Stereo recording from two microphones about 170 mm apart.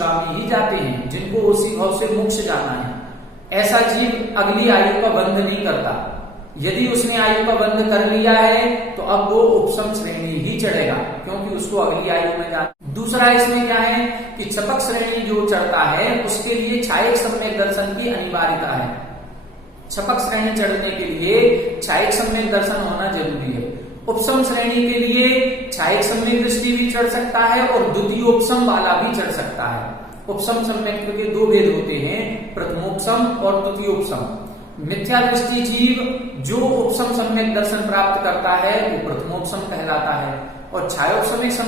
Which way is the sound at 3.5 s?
20° right (ahead or behind).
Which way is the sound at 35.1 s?
20° right (ahead or behind).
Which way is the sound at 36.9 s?
20° right (ahead or behind).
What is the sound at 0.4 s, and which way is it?
A woman's voice, 20° right (ahead or behind).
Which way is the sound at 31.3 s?
20° right (ahead or behind).